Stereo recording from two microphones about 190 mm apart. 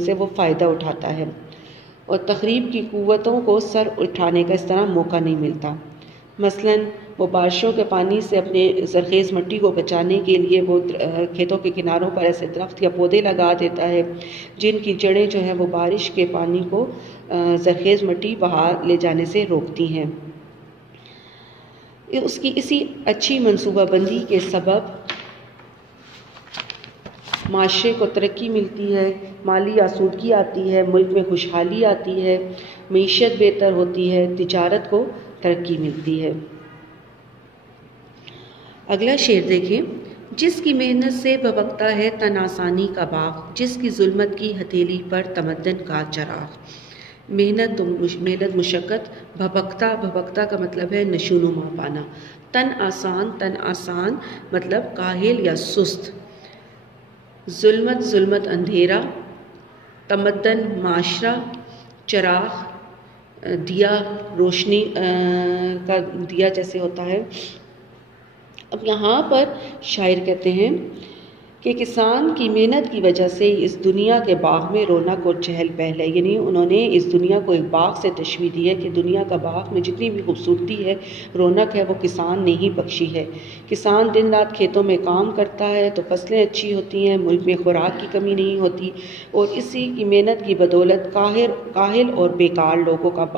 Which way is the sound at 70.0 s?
35° right (ahead or behind).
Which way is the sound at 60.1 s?
50° right (ahead or behind).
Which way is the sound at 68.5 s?
35° right (ahead or behind).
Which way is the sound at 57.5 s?
45° right (ahead or behind).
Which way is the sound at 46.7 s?
50° right (ahead or behind).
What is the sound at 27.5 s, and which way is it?
A woman's voice, 35° right (ahead or behind).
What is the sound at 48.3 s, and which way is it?
A man's voice, 45° right (ahead or behind).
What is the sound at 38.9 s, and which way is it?
A woman's voice, 45° right (ahead or behind).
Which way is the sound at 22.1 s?
40° right (ahead or behind).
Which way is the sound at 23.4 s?
40° right (ahead or behind).